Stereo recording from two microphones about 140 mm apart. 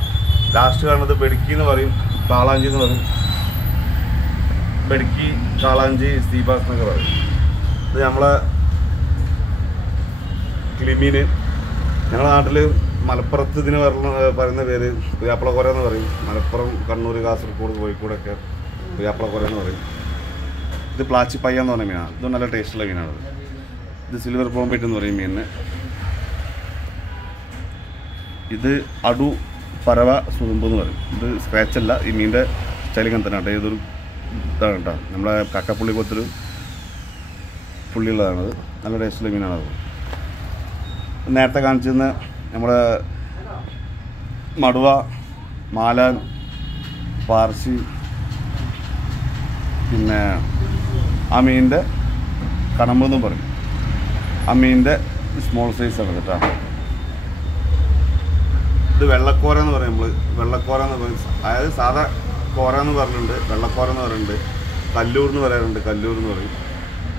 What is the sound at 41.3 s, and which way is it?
Speech, 10° left (ahead or behind).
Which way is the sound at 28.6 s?
15° left (ahead or behind).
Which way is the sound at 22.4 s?
Centre (ahead or behind).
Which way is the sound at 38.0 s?
15° left (ahead or behind).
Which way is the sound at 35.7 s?
Centre (ahead or behind).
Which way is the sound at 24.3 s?
5° left (ahead or behind).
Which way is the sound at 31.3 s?
15° left (ahead or behind).